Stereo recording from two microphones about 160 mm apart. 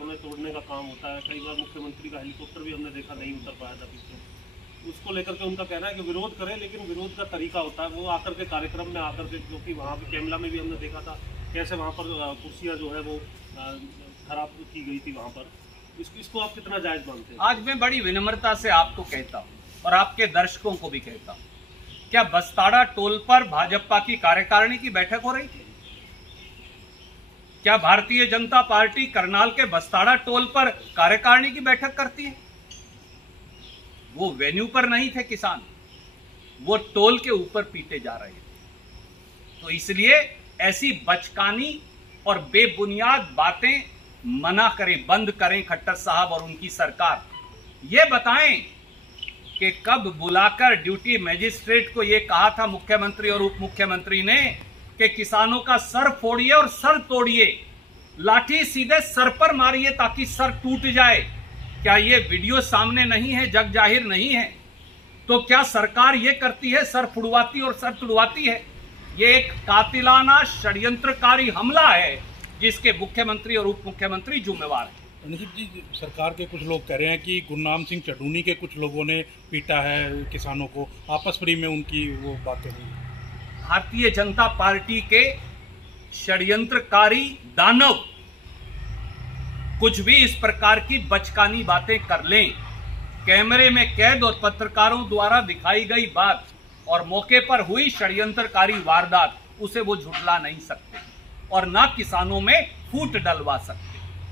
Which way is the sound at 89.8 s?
15° right (ahead or behind).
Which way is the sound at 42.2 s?
15° right (ahead or behind).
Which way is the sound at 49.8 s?
10° right (ahead or behind).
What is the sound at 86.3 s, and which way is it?
A man's voice, 15° right (ahead or behind).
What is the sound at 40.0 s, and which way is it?
A man's voice, 10° right (ahead or behind).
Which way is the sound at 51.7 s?
15° right (ahead or behind).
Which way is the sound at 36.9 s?
15° right (ahead or behind).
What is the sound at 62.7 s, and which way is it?
Speech, 15° right (ahead or behind).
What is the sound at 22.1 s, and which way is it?
A man's voice, 15° right (ahead or behind).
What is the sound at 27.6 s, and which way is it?
A man's voice, 10° right (ahead or behind).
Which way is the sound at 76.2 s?
45° left (ahead or behind).